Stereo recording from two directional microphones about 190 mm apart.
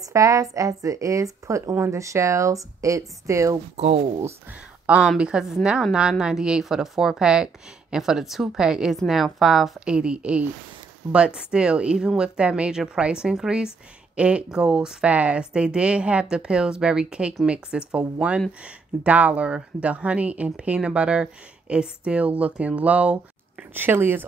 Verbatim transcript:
As fast as it is put on the shelves, it still goes. Um, because it's now nine ninety-eight for the four pack, and for the two pack, it's now five eighty-eight. But still, even with that major price increase, it goes fast. They did have the Pillsbury cake mixes for one dollar. The honey and peanut butter is still looking low. Chili is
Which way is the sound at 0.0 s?
15° right (ahead or behind).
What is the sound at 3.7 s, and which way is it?
Speech, 35° right (ahead or behind).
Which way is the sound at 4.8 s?
5° right (ahead or behind).